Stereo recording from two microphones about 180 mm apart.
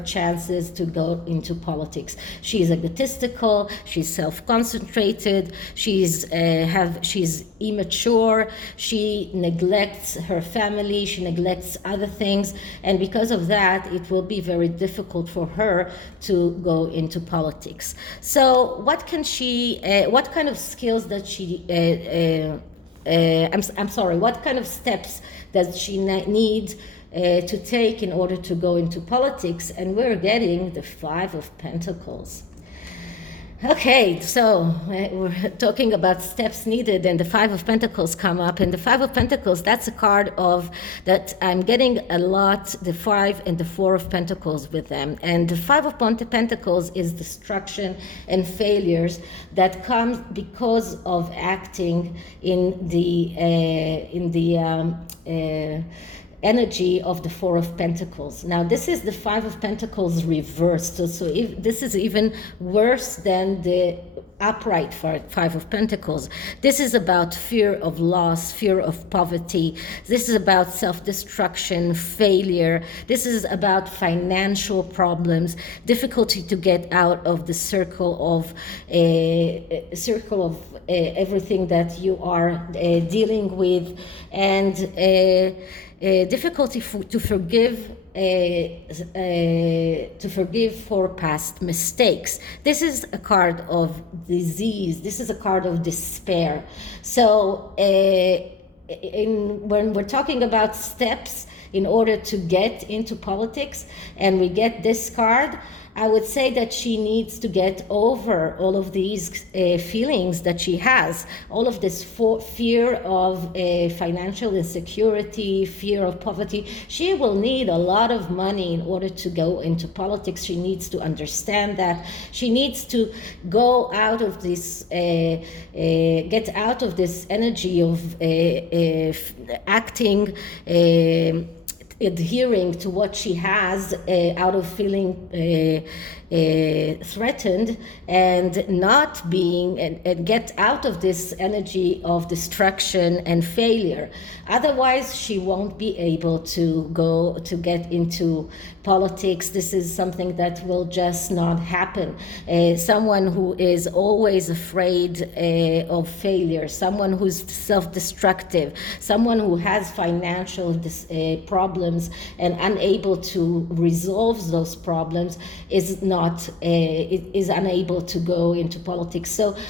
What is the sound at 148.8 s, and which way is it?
A woman's voice, 40° left (ahead or behind).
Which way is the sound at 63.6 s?
40° left (ahead or behind).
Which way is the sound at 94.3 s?
40° left (ahead or behind).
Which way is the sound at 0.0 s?
45° left (ahead or behind).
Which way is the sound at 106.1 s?
40° left (ahead or behind).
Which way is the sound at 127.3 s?
45° left (ahead or behind).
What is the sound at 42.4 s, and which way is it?
A woman's voice, 50° left (ahead or behind).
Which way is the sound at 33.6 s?
45° left (ahead or behind).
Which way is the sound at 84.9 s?
55° left (ahead or behind).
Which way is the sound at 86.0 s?
55° left (ahead or behind).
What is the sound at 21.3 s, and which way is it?
A woman's voice, 50° left (ahead or behind).